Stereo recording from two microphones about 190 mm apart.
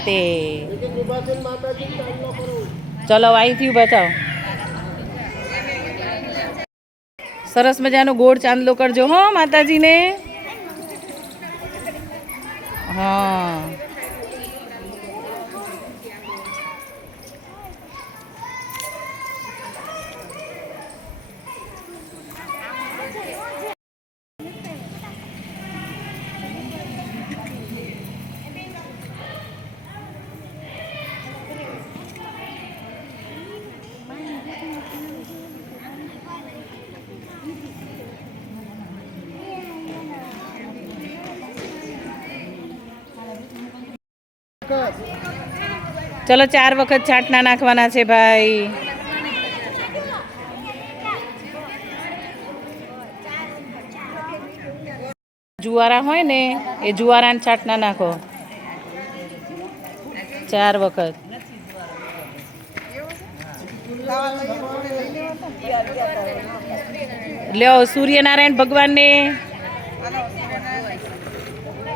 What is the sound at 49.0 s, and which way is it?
Chatter, 40° left (ahead or behind).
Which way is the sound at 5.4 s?
55° left (ahead or behind).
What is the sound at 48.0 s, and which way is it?
Speech, centre (ahead or behind).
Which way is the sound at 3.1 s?
5° right (ahead or behind).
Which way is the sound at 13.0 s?
Centre (ahead or behind).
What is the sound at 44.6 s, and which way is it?
Hubbub, 60° left (ahead or behind).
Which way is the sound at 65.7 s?
30° left (ahead or behind).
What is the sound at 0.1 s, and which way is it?
Speech, centre (ahead or behind).